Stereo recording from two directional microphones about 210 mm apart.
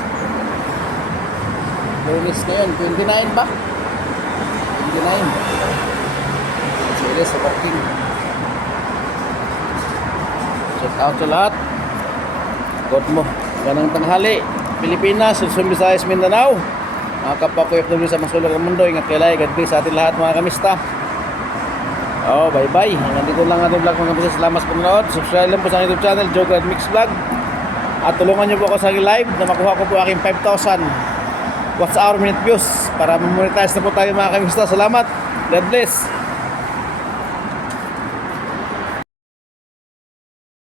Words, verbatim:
Lunes ngayon, twenty-nine ba? twenty-nine. Si Elias sa parking. Shout out sa lahat. God mo. Ganang tanghali. Pilipinas, Luzon, Visayas, Mindanao. Mga kapwa-F W sa mga sulok ng mundo. Ingat kayo lahat. God bless sa atin lahat mga kamista. Oh, bye-bye. Nandito lang ating vlog mga kamista. Salamat sa panonood. Subscribe lang po sa YouTube channel, Joe Glad Mix Vlog. At tulungan nyo po ako sa aking live na makuha ko po aking five thousand watch hour minute views para monetize na po tayo mga kamista. Salamat. God bless.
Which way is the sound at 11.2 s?
10° left (ahead or behind).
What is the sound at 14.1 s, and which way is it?
Speech, 5° left (ahead or behind).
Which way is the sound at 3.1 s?
20° left (ahead or behind).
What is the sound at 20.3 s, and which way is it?
Speech, 10° left (ahead or behind).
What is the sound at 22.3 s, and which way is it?
Speech, 10° left (ahead or behind).